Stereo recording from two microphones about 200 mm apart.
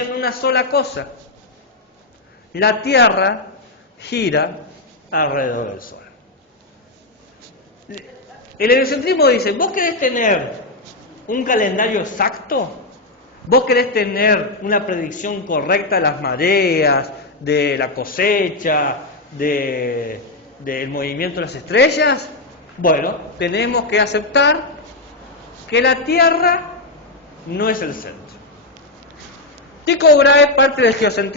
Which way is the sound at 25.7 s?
60° left (ahead or behind).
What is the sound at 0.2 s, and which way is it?
A man's voice, 50° left (ahead or behind).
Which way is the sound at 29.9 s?
55° left (ahead or behind).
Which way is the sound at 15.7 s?
50° left (ahead or behind).